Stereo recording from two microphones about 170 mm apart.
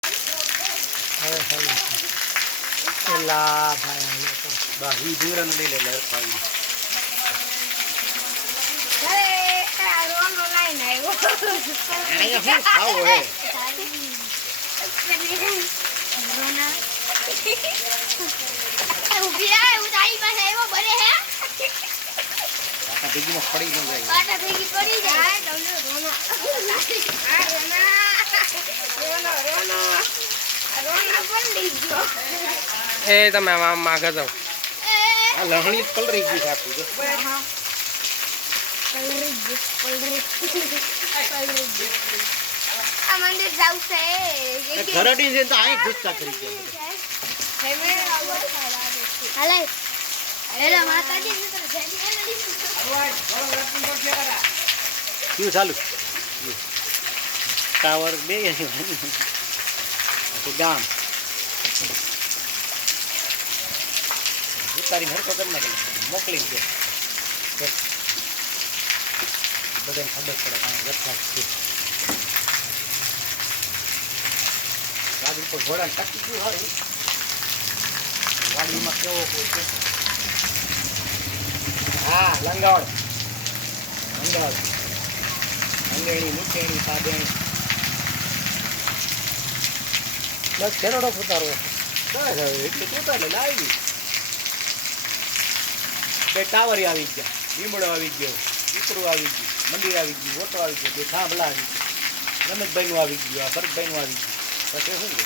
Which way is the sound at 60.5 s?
30° right (ahead or behind).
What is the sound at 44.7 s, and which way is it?
Speech, 50° right (ahead or behind).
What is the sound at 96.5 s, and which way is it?
Speech, 70° right (ahead or behind).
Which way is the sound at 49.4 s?
25° left (ahead or behind).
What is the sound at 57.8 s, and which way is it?
Speech, 25° right (ahead or behind).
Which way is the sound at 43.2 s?
20° right (ahead or behind).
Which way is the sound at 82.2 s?
50° right (ahead or behind).